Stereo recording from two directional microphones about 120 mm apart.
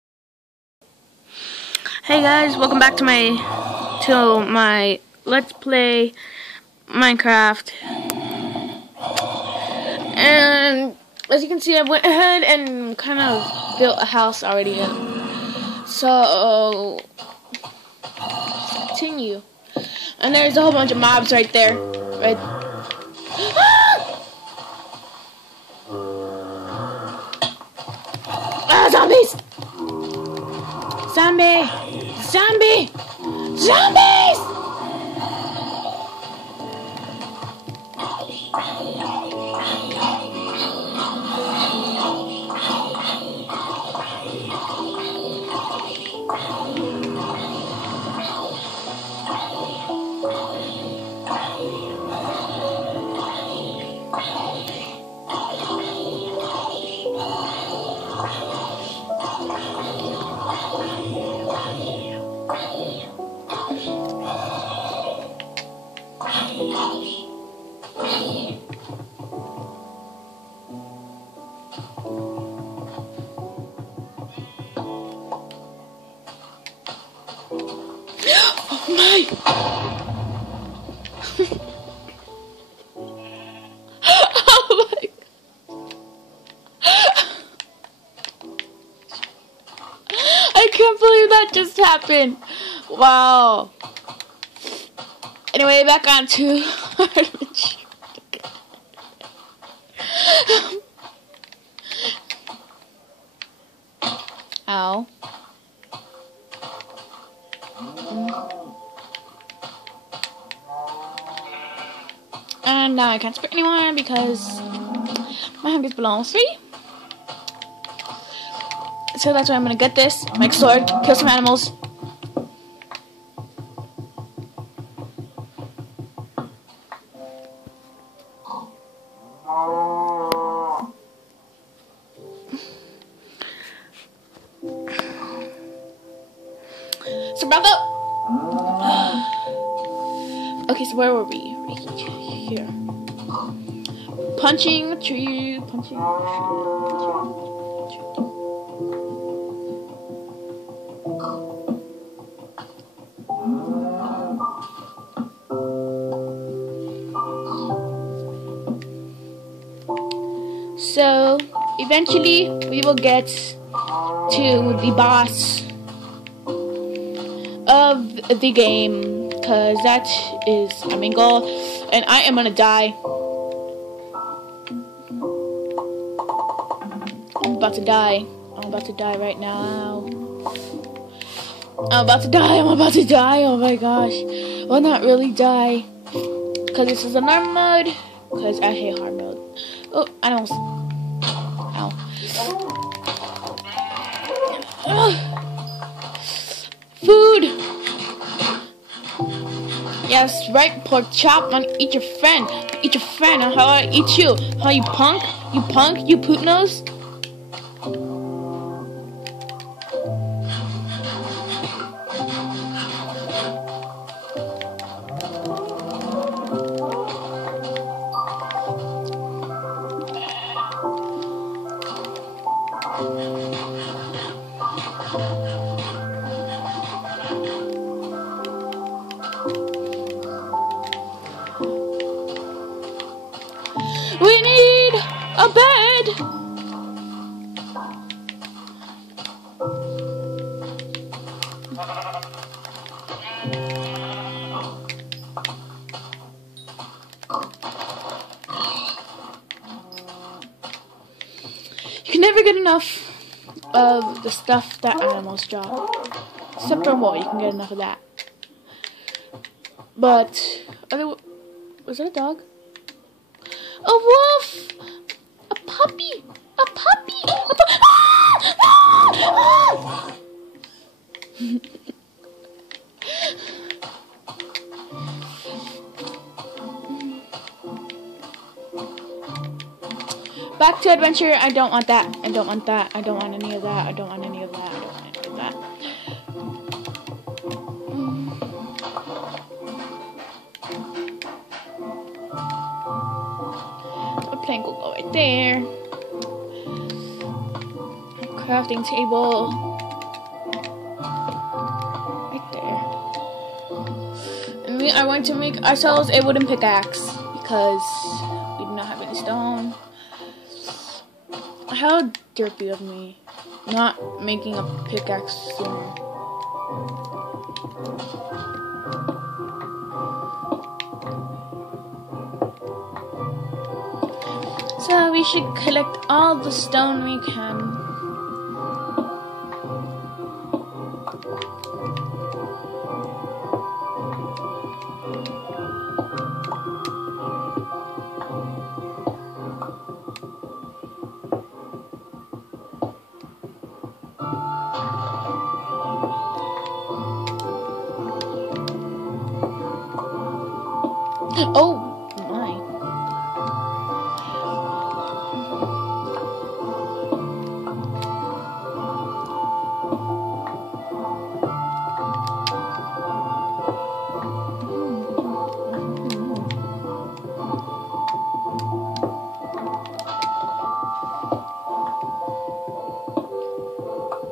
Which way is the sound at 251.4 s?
50° right (ahead or behind).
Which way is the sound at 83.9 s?
40° right (ahead or behind).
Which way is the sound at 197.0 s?
50° right (ahead or behind).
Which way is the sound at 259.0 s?
90° right.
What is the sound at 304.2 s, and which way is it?
Speech, 40° right (ahead or behind).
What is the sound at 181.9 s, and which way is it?
A woman's voice, 45° right (ahead or behind).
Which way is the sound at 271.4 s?
45° right (ahead or behind).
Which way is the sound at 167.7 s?
50° right (ahead or behind).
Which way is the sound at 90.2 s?
40° right (ahead or behind).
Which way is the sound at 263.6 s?
50° right (ahead or behind).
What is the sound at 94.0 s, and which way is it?
Typing, 90° right.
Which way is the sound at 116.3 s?
50° right (ahead or behind).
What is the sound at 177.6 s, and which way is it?
Speech, 55° right (ahead or behind).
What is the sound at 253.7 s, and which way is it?
Speech, 45° right (ahead or behind).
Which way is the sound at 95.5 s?
45° right (ahead or behind).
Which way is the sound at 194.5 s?
45° right (ahead or behind).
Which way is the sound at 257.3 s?
55° right (ahead or behind).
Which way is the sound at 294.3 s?
60° right (ahead or behind).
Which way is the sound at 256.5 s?
40° right (ahead or behind).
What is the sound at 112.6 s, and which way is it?
Speech, 45° right (ahead or behind).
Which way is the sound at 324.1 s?
40° right (ahead or behind).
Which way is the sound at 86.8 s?
45° right (ahead or behind).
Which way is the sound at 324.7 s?
40° right (ahead or behind).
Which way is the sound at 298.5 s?
45° right (ahead or behind).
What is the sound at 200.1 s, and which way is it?
Music, 50° right (ahead or behind).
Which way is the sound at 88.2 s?
90° right.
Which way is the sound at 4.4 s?
Centre (ahead or behind).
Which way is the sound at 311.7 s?
40° right (ahead or behind).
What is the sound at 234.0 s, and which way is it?
Music, 40° right (ahead or behind).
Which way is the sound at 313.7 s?
40° right (ahead or behind).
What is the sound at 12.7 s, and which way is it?
Speech, 30° right (ahead or behind).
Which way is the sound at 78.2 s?
30° right (ahead or behind).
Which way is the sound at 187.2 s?
55° right (ahead or behind).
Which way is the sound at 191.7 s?
50° right (ahead or behind).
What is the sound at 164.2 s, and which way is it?
Speech, 45° right (ahead or behind).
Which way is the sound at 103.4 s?
90° right.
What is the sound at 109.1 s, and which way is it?
Music, 90° right.